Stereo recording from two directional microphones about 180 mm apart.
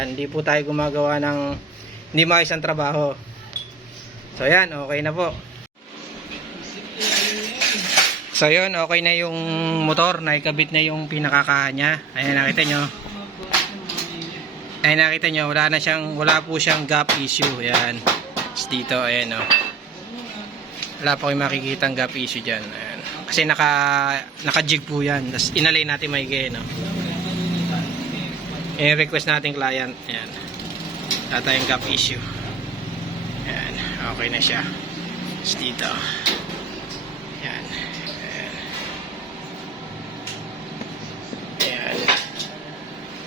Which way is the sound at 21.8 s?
Centre (ahead or behind).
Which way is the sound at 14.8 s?
Centre (ahead or behind).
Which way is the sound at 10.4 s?
30° left (ahead or behind).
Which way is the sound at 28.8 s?
Centre (ahead or behind).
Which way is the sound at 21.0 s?
Centre (ahead or behind).